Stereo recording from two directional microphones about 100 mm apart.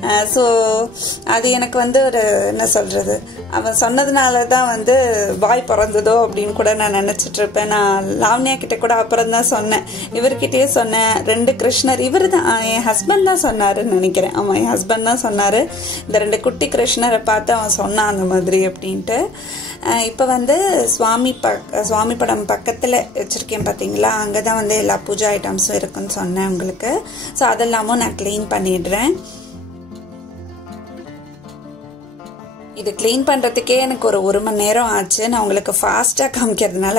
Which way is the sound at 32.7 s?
60° left (ahead or behind).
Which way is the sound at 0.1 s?
50° left (ahead or behind).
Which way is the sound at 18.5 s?
60° left (ahead or behind).